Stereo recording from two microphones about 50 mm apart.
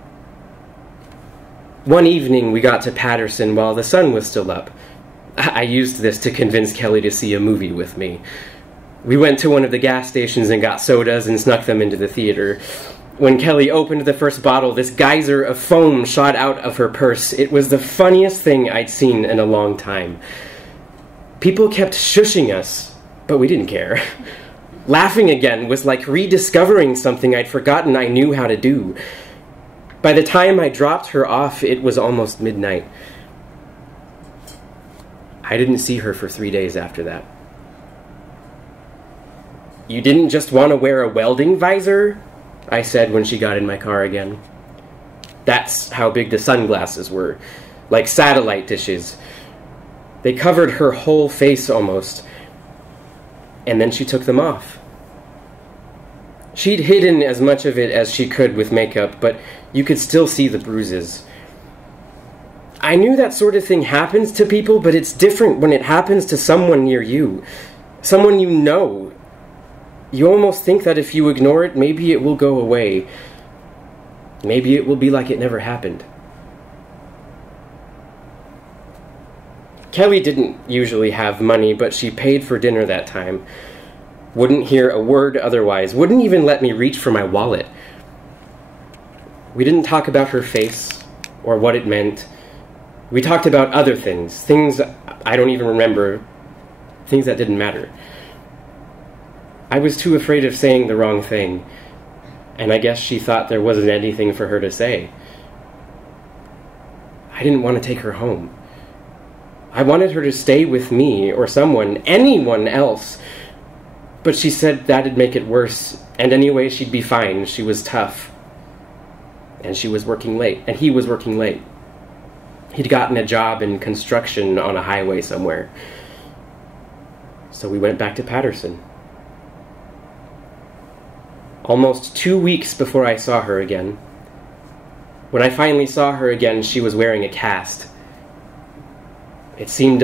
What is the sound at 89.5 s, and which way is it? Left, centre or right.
Speech, left.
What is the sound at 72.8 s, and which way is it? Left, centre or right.
Speech, left.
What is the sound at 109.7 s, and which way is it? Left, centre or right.
Speech, centre.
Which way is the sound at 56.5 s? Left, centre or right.
Centre.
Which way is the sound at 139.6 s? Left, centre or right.
Left.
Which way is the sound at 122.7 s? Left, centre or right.
Left.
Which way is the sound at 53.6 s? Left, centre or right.
Centre.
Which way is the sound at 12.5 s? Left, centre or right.
Centre.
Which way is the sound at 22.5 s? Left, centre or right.
Left.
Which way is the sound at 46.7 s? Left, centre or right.
Centre.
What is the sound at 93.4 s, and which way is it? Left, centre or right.
Speech, left.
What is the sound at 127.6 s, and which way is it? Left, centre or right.
Speech, left.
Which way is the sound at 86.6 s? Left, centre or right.
Left.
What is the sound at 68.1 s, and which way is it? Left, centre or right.
Speech, left.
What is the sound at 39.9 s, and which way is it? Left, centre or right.
Speech, centre.